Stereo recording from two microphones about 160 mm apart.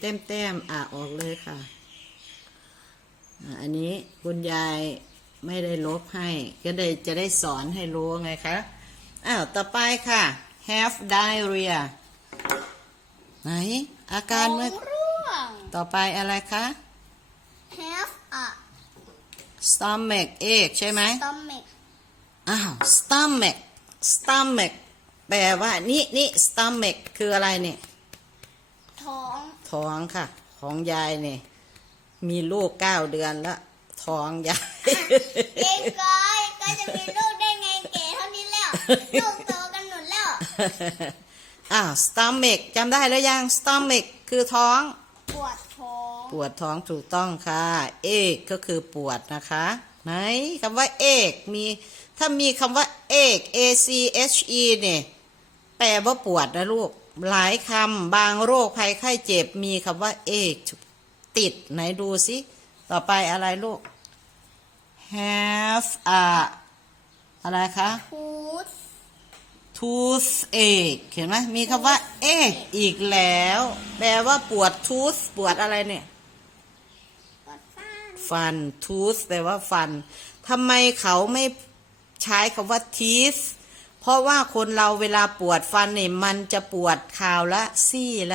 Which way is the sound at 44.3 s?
Centre (ahead or behind).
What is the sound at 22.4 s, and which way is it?
Chopping, centre (ahead or behind).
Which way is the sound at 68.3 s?
15° right (ahead or behind).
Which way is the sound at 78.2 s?
5° right (ahead or behind).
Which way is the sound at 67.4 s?
Centre (ahead or behind).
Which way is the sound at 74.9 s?
10° right (ahead or behind).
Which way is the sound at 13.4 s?
Centre (ahead or behind).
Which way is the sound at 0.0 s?
Centre (ahead or behind).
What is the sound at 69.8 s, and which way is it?
Speech, centre (ahead or behind).